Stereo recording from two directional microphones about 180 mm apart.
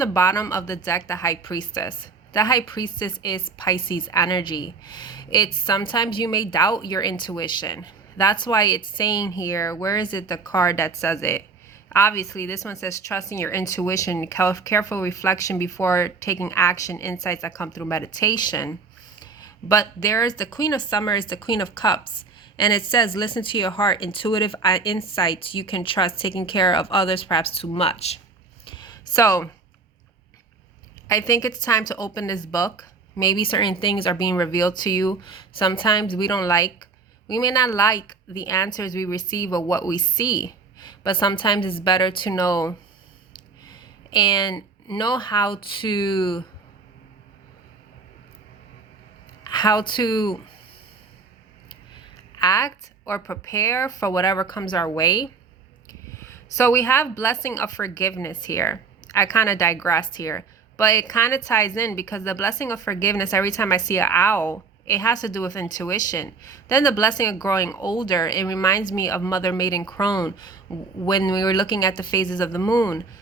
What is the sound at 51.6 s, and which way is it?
A woman's voice, 25° left (ahead or behind).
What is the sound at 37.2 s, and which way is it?
Speech, 20° left (ahead or behind).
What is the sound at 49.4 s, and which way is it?
A woman's voice, 25° left (ahead or behind).